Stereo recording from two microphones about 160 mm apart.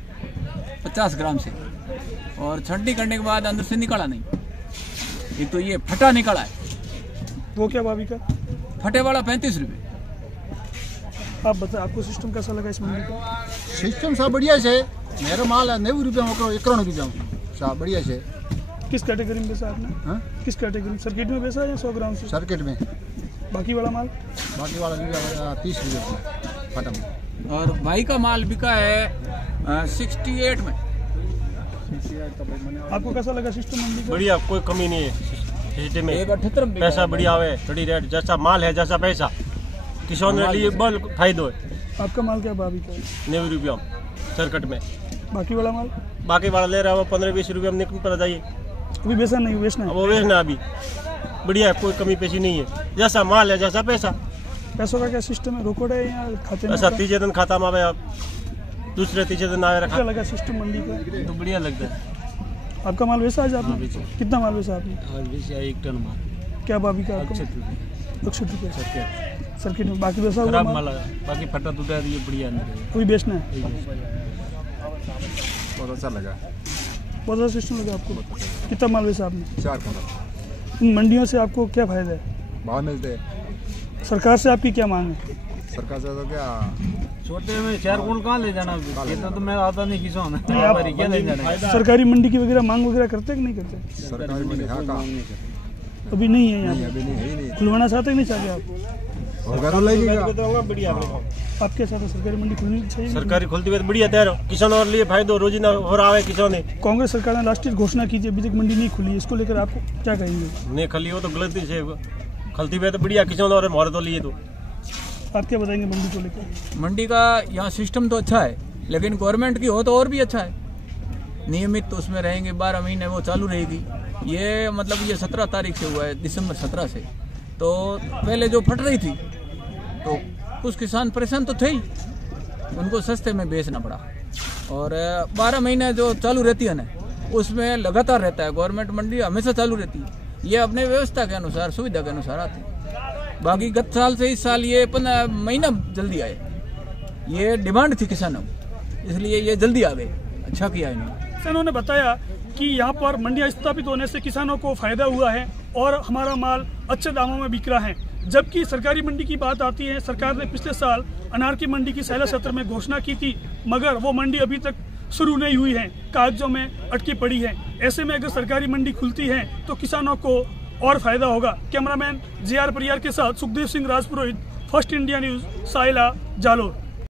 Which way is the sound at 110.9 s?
Centre (ahead or behind).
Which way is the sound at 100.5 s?
55° left (ahead or behind).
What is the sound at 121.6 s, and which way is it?
Speech, 15° right (ahead or behind).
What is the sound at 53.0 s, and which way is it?
A man's voice, 5° left (ahead or behind).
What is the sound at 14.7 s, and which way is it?
A man's voice, 5° right (ahead or behind).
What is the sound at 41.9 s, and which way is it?
Speech, 25° left (ahead or behind).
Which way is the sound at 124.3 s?
10° right (ahead or behind).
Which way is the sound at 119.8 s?
35° right (ahead or behind).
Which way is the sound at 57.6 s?
5° left (ahead or behind).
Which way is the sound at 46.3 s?
5° left (ahead or behind).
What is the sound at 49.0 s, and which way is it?
Speech, 20° left (ahead or behind).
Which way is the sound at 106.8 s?
25° left (ahead or behind).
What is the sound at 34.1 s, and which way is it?
Speech, centre (ahead or behind).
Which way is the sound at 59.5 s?
5° left (ahead or behind).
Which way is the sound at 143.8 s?
10° right (ahead or behind).